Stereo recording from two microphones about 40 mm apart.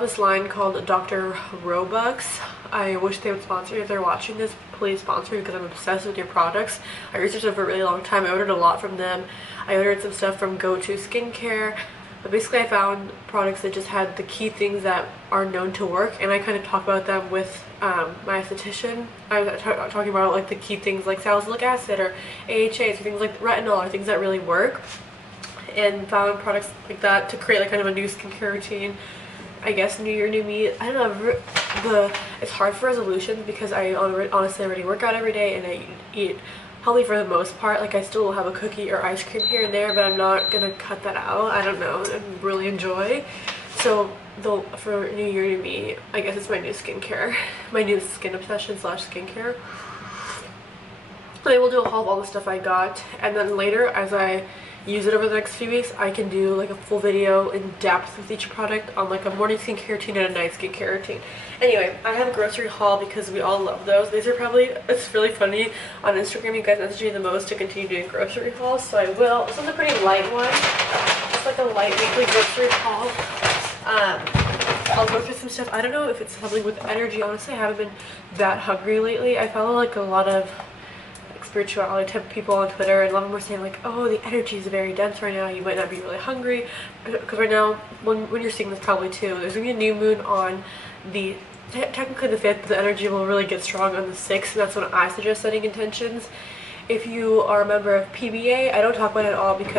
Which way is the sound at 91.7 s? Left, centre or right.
Centre.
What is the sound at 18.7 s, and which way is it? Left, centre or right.
A woman's voice, centre.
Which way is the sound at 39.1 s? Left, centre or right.
Centre.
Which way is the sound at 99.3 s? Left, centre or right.
Centre.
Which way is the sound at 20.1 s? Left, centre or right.
Centre.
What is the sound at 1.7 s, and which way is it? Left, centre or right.
Speech, centre.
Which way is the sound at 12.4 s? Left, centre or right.
Centre.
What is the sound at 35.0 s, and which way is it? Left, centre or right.
Speech, centre.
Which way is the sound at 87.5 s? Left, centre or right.
Centre.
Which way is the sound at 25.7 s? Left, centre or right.
Centre.